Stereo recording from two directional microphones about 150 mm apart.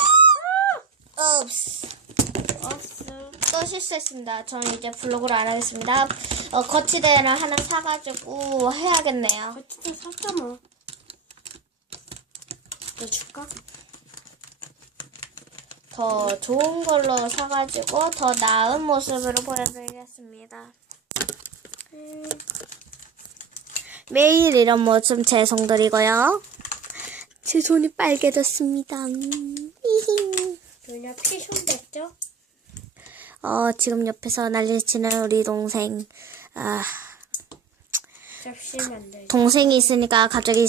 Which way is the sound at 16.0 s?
40° right (ahead or behind).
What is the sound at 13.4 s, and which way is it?
Speech, 20° left (ahead or behind).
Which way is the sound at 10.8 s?
40° right (ahead or behind).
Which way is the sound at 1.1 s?
35° right (ahead or behind).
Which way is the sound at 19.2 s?
5° right (ahead or behind).